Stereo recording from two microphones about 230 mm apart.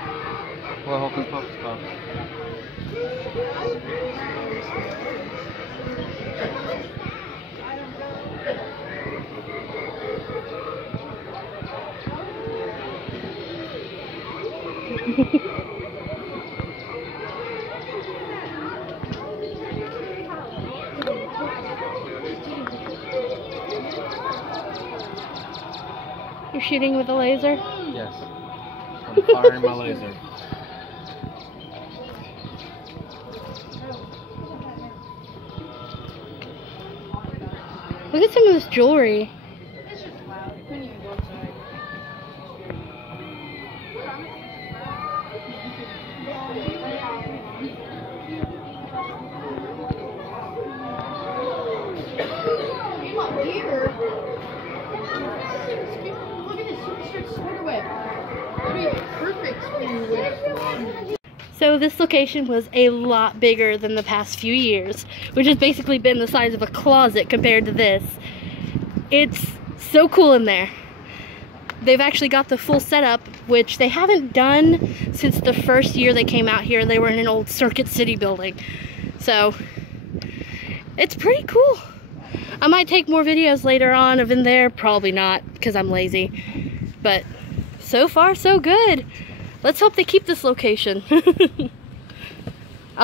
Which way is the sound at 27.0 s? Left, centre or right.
Left.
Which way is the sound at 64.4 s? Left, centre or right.
Centre.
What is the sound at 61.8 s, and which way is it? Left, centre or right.
A woman's voice, left.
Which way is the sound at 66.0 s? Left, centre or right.
Left.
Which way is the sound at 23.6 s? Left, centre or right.
Centre.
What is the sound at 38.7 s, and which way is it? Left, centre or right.
Speech, left.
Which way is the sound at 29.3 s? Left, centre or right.
Centre.